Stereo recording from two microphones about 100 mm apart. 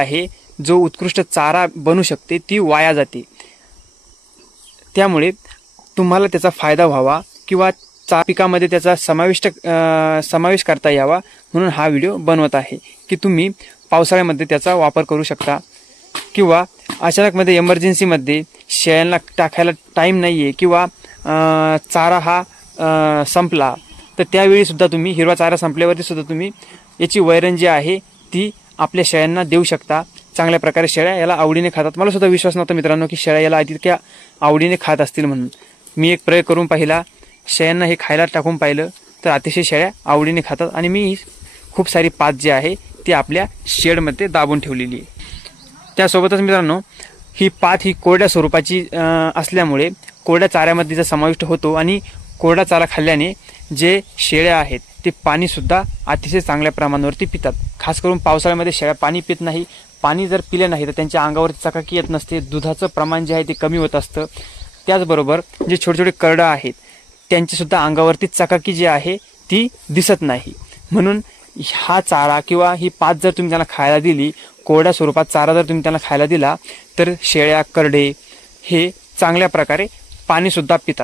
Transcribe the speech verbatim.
आहे जो उत्कृष्ट चारा बनू शकते ती वाया जाते। त्यामुळे तुम्हाला त्याचा फायदा व्हावा किंवा चा पिकामध्ये त्याचा समाविष्ट समावेश करता यावा म्हणून हा व्हिडिओ बनवत आहे की तुम्ही पावसाळ्यामध्ये त्याचा वापर करू शकता किंवा अचानकमध्ये एमर्जन्सीमध्ये शेळ्यांना टाकायला टाईम नाही आहे किंवा चारा हा संपला तर त्यावेळीसुद्धा तुम्ही हिरवा चारा संपल्यावरती सुद्धा तुम्ही याची वैरण जी आहे ती आपल्या शेळ्यांना देऊ शकता। चांगल्या प्रकारे शेळ्या याला आवडीने खातात। मला सुद्धा विश्वास नव्हता मित्रांनो की शेळ्या याला इतक्या आवडीने खात असतील म्हणून। मी एक प्रयोग करून पाहिला, शेळ्यांना हे खायला टाकून पाहिलं तर अतिशय शेळ्या आवडीने खातात आणि मी खूप सारी पात जी आहे ती आपल्या शेडमध्ये दाबून ठेवलेली आहे। त्यासोबतच मित्रांनो ही पात ही कोरड्या स्वरूपाची असल्यामुळे कोरड्या चाऱ्यामध्ये तिचा समाविष्ट होतो आणि कोरडा चारा खाल्ल्याने जे शेळ्या आहेत ते पाणीसुद्धा अतिशय चांगल्या प्रमाणावरती पितात। खास करून पावसाळ्यामध्ये शेळ्या पाणी पित नाही। पाणी जर पिले नाही तर त्यांच्या अंगावरती चकाकी येत नसते, दुधाचं प्रमाण जे आहे ते कमी होत असतं। त्याचबरोबर जे छोटे छोटे करडं आहेत त्यांच्यासुद्धा अंगावरती चकाकी जी आहे ती दिसत नाही। म्हणून हा चारा किंवा ही पात जर तुम्ही त्यांना खायला दिली, कोरड्या स्वरूपात चारा जर तुम्ही त्यांना खायला दिला तर शेळ्या करडे हे चांगल्या प्रकारे पाणीसुद्धा पितात।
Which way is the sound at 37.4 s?
20° left (ahead or behind).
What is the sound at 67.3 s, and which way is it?
Speech, 35° left (ahead or behind).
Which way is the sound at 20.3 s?
10° left (ahead or behind).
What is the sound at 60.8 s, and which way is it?
Speech, 30° left (ahead or behind).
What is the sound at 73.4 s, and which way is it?
Speech, 30° left (ahead or behind).